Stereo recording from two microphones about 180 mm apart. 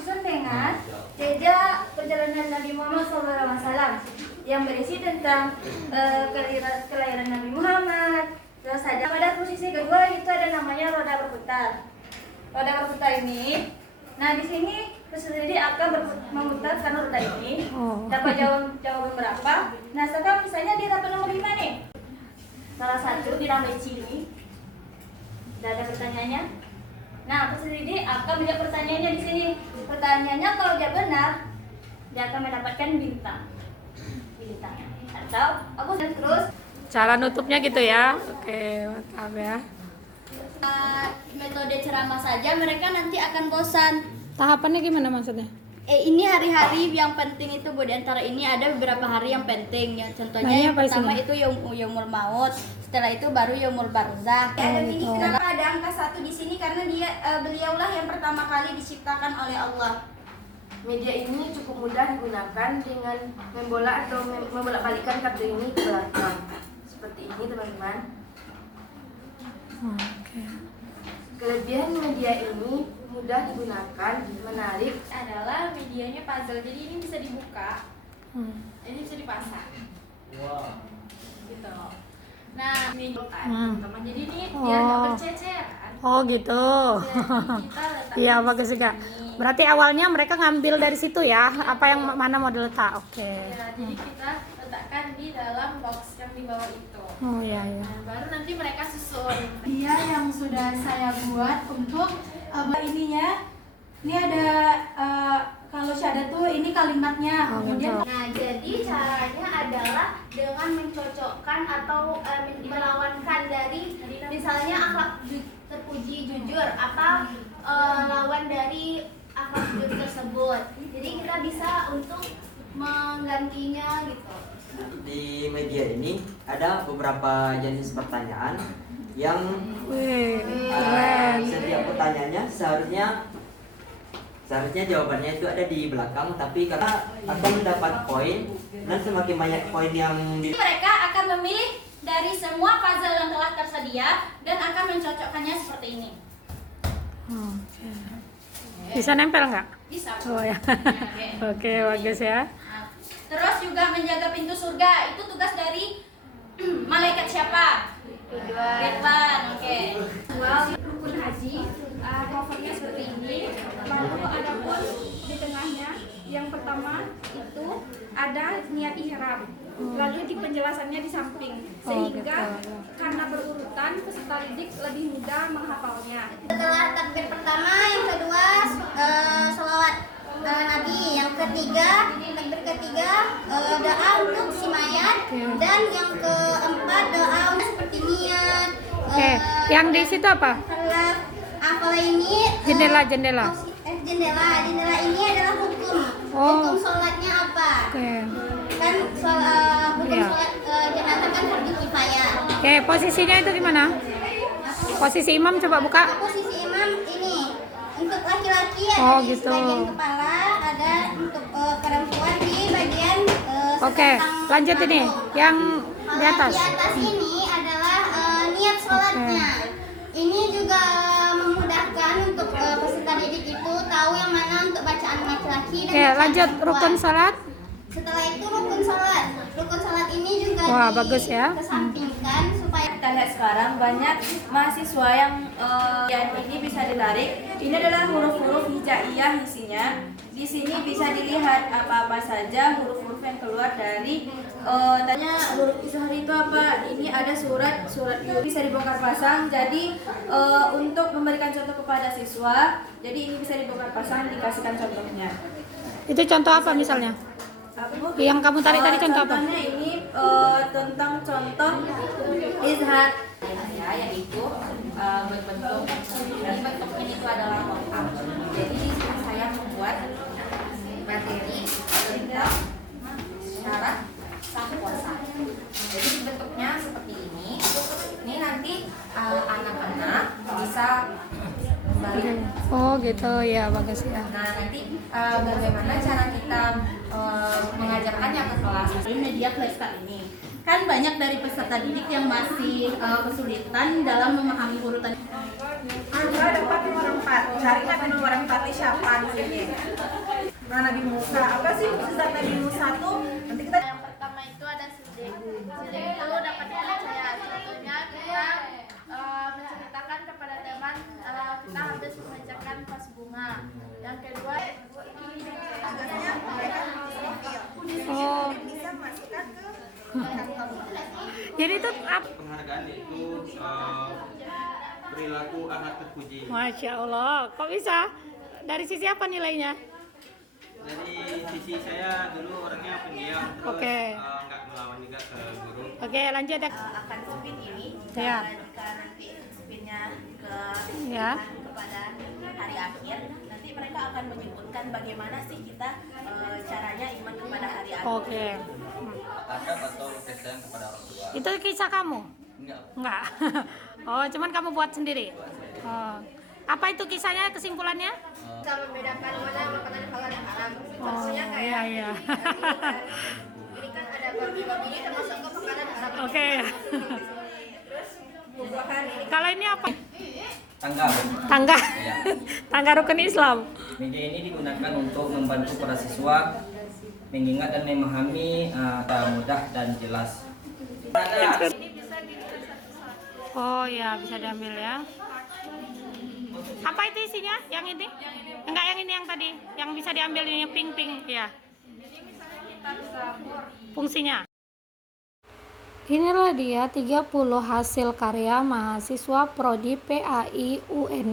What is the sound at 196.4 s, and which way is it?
A child's voice, 10° right (ahead or behind).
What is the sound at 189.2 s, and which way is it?
A child's voice, 10° right (ahead or behind).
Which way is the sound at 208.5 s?
20° right (ahead or behind).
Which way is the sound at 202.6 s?
10° right (ahead or behind).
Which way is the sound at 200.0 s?
10° right (ahead or behind).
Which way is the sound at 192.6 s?
10° right (ahead or behind).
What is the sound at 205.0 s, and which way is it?
A child's voice, 10° right (ahead or behind).